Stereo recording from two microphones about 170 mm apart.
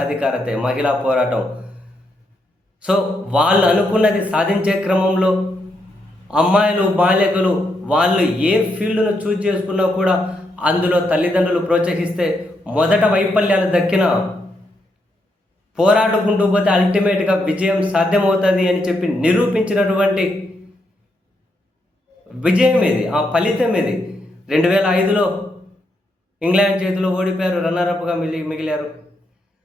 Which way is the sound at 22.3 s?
5° right (ahead or behind).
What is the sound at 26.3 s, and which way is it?
A man's voice, 5° right (ahead or behind).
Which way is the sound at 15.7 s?
5° right (ahead or behind).